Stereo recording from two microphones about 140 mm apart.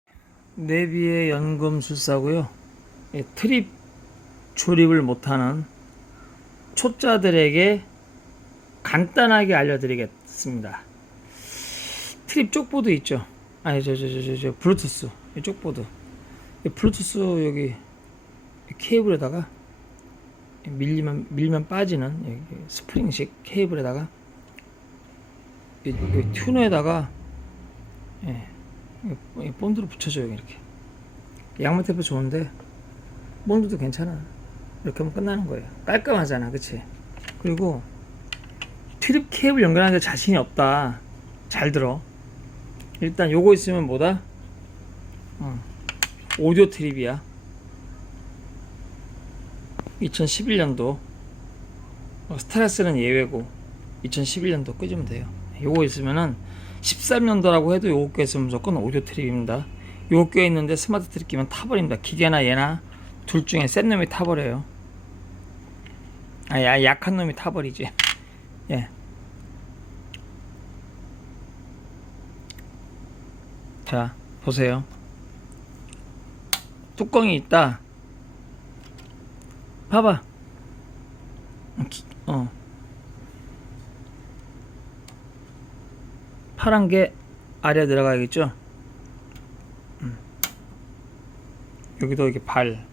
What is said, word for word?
내비의 연금술사고요. 예, 트립 조립을 못하는 초짜들에게 간단하게 알려드리겠습니다. 트립 쪽보드 있죠. 아니 저 저 저 저 저 블루투스 이 쪽보드. 이 블루투스 여기 케이블에다가 밀리면 밀면 빠지는 여기 스프링식 케이블에다가 이, 이 튜너에다가 예, 이 본드로 붙여줘요. 이렇게 양면 테이프 좋은데 본드도 괜찮아. 이렇게 하면 끝나는 거예요. 깔끔하잖아, 그치? 그리고 트립 케이블 연결하는데 자신이 없다. 잘 들어. 일단 요거 있으면 뭐다? 어, 오디오 트립이야. 이천십일 년도 어, 스타렉스는 예외고 이천십일 년도 끄주면 돼요. 요거 있으면은 십삼 년도라고 해도 요거 껴 있으면 무조건 오디오 트립입니다. 요거 껴 있는데 스마트 트립 끼면 타버립니다. 기계나 얘나 둘 중에 센 놈이 타버려요. 아, 야, 약한 놈이 타버리지. 예. 자, 보세요. 뚜껑이 있다. 봐봐. 어. 파란 게 아래 들어가야겠죠? 음. 여기도 이렇게 발.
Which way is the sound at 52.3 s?
Centre (ahead or behind).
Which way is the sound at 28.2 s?
10° left (ahead or behind).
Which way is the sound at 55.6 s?
10° left (ahead or behind).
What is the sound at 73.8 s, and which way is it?
Speech, 10° left (ahead or behind).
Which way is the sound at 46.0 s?
25° left (ahead or behind).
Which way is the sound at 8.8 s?
10° left (ahead or behind).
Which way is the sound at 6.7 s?
15° left (ahead or behind).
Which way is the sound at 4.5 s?
20° left (ahead or behind).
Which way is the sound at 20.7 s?
10° left (ahead or behind).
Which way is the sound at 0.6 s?
10° left (ahead or behind).